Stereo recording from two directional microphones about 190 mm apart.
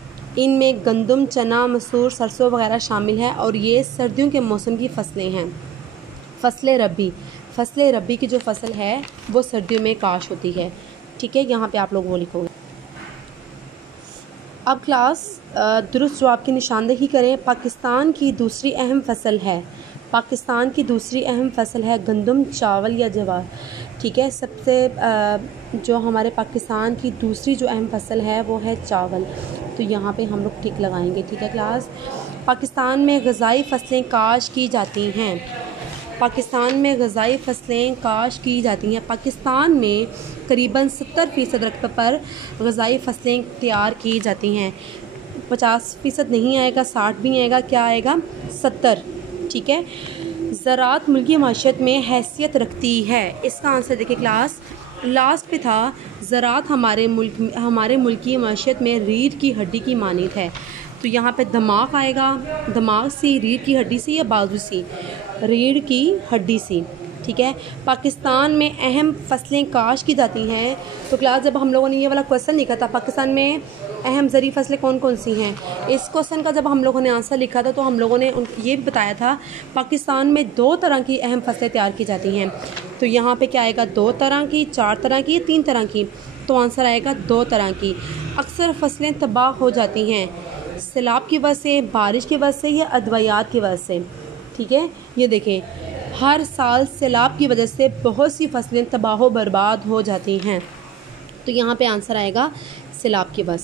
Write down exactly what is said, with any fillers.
इनमें गंदम, चना, मसूर, सरसों वगैरह शामिल है और ये सर्दियों के मौसम की फसलें हैं। फसलें रबी, फसलें रबी की जो फसल है वो सर्दियों में काश होती है। ठीक है, यहाँ पे आप लोग वो लिखोगे। अब क्लास दुरुस्त जवाब की निशानदेही करें। पाकिस्तान की दूसरी अहम फसल है, पाकिस्तान की दूसरी अहम फसल है गंदम, चावल या ज्वार। ठीक है, सबसे जो हमारे पाकिस्तान की दूसरी जो अहम फसल है वो है चावल, तो यहाँ पे हम लोग टिक लगाएंगे। ठीक है क्लास। पाकिस्तान में ग़िज़ाई फसलें काश की जाती हैं, पाकिस्तान में ग़िज़ाई फसलें काश की जाती हैं। पाकिस्तान में करीबन सत्तर फ़ीसद रकबे पर ग़िज़ाई फसलें तैयार की जाती हैं। पचास फ़ीसद नहीं आएगा, साठ भी नहीं आएगा, क्या आएगा, सत्तर। ठीक है। ज़राअत मुल्की माशत में हैसियत रखती है, इसका आंसर देखिए क्लास, लास्ट पे था ज़राअत हमारे मुल्क हमारे मुल्क की माशत में रीढ़ की हड्डी की मानीत है, तो यहाँ पे दिमाग आएगा, दिमाग से, रीढ़ की हड्डी से या बाजू से, रीढ़ की हड्डी से। ठीक है। पाकिस्तान में अहम फसलें काश की जाती हैं, तो क्लास जब हम लोगों ने ये वाला क्वेश्चन लिखा था पाकिस्तान में अहम ज़री फसलें कौन कौन सी हैं, इस क्वेश्चन का जब हम लोगों ने आंसर लिखा था तो हम लोगों ने ये भी बताया था पाकिस्तान में दो तरह की अहम फसलें तैयार की जाती हैं। तो यहाँ पे क्या आएगा, दो तरह की, चार तरह की, तीन तरह की, तो आंसर आएगा दो तरह की। अक्सर फसलें तबाह हो जाती हैं सैलाब की वजह से, बारिश की वजह से या अदवायात की वजह से। ठीक है, ये देखें, हर साल सैलाब की वजह से बहुत सी फसलें तबाह व बर्बाद हो जाती हैं, तो यहाँ पे आंसर आएगा सैलाब की वजह से।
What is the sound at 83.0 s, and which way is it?
A woman's voice, 30° right (ahead or behind).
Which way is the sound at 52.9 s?
50° right (ahead or behind).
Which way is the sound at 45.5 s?
25° right (ahead or behind).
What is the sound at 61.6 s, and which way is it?
A woman's voice, 30° right (ahead or behind).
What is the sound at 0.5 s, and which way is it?
A woman's voice, 20° right (ahead or behind).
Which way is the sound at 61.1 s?
45° right (ahead or behind).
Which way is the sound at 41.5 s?
20° right (ahead or behind).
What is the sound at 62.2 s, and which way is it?
A woman's voice, 30° right (ahead or behind).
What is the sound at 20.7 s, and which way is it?
A woman's voice, 15° right (ahead or behind).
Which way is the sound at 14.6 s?
20° right (ahead or behind).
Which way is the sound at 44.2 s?
40° right (ahead or behind).